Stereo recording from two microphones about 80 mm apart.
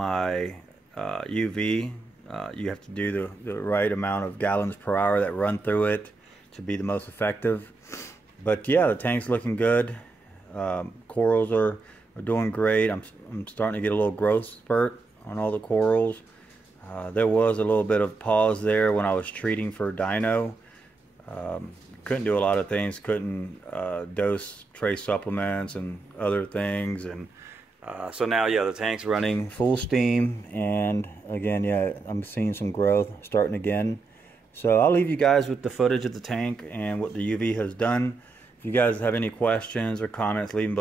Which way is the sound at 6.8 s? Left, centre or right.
Left.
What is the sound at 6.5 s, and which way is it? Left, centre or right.
Speech, centre.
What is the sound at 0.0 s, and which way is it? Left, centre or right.
Speech, centre.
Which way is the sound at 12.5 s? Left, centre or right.
Centre.